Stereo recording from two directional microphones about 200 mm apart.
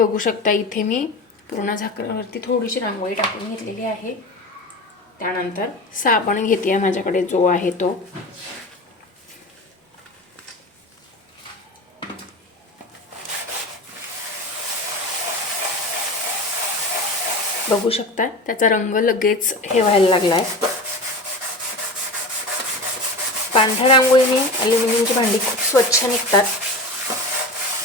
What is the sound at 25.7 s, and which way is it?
Rub, 15° left (ahead or behind).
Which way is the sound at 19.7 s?
25° left (ahead or behind).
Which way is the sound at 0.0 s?
45° left (ahead or behind).